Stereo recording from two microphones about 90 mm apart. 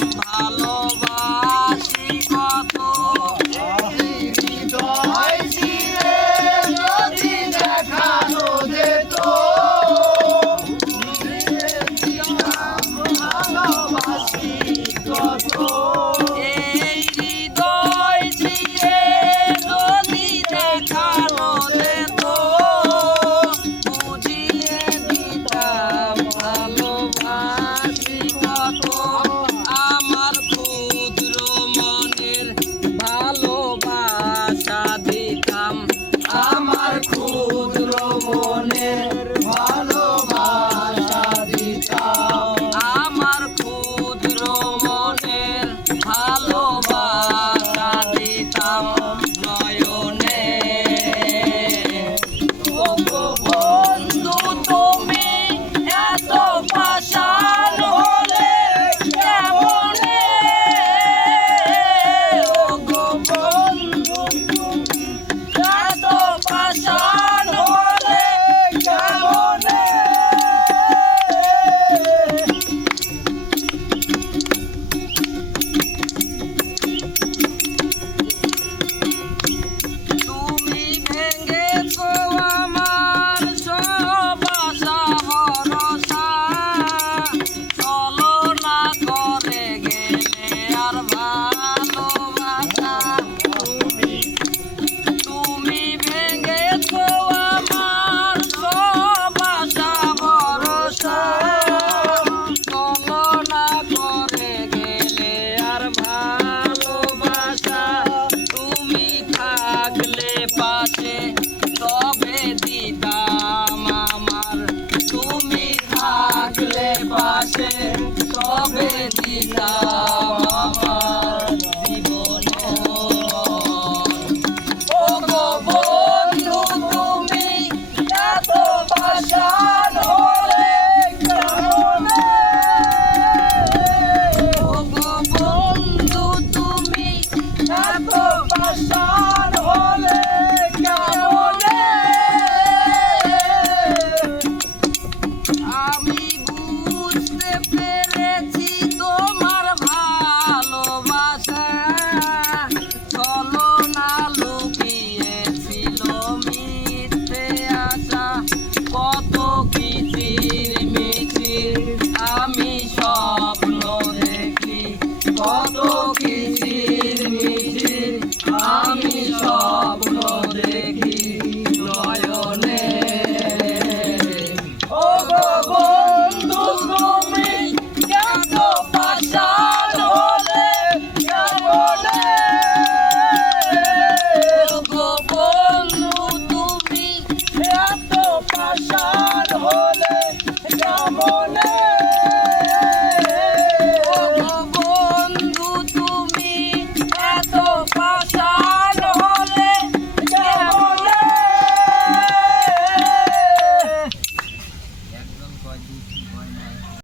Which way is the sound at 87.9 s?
20° left (ahead or behind).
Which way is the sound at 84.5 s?
15° left (ahead or behind).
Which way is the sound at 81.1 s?
40° left (ahead or behind).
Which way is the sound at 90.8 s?
Centre (ahead or behind).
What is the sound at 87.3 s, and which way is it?
Music, centre (ahead or behind).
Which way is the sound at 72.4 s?
15° left (ahead or behind).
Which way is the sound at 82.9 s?
25° left (ahead or behind).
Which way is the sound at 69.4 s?
60° right (ahead or behind).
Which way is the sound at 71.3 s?
50° right (ahead or behind).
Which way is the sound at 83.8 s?
15° left (ahead or behind).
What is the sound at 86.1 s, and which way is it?
Music, 15° left (ahead or behind).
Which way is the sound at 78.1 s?
20° left (ahead or behind).